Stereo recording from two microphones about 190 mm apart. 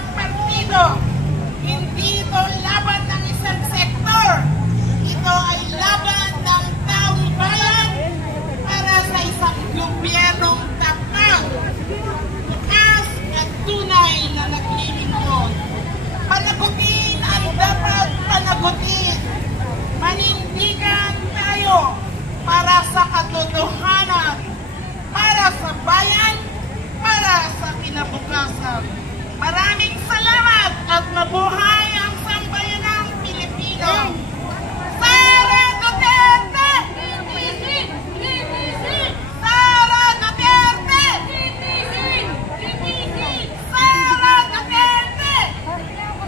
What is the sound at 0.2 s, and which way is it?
Vehicle, 10° right (ahead or behind).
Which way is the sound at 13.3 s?
35° right (ahead or behind).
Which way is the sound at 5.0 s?
15° right (ahead or behind).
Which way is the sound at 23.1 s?
10° right (ahead or behind).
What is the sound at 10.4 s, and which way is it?
Vehicle, 50° right (ahead or behind).